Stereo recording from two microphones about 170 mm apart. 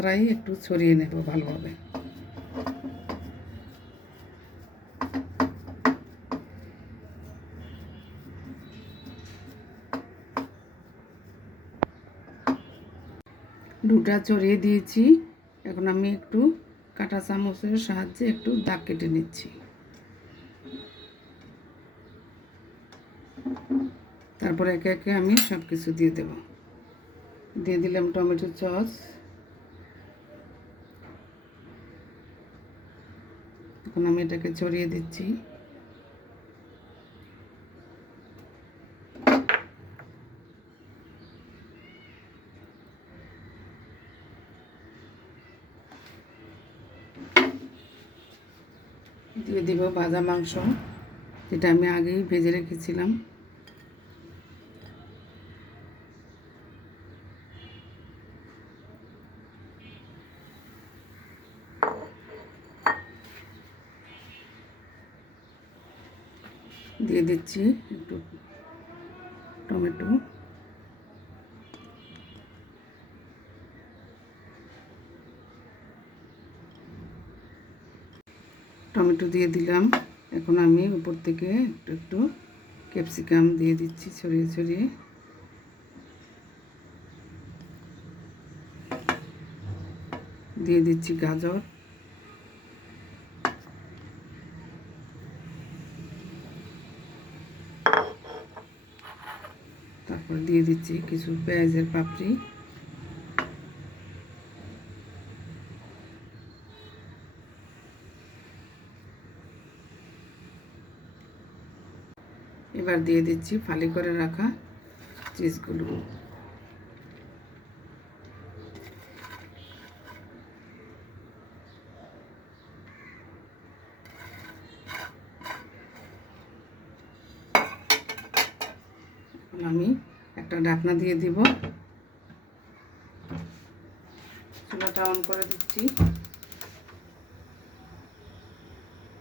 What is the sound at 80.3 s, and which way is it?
Speech, 60° left (ahead or behind).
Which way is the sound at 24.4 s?
90° left.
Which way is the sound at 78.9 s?
65° left (ahead or behind).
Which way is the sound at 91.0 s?
75° left (ahead or behind).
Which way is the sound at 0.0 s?
90° left.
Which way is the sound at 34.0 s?
55° left (ahead or behind).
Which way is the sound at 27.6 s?
60° left (ahead or behind).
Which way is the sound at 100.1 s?
70° left (ahead or behind).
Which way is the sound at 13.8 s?
60° left (ahead or behind).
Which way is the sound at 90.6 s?
65° left (ahead or behind).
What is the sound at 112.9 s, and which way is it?
Speech, 70° left (ahead or behind).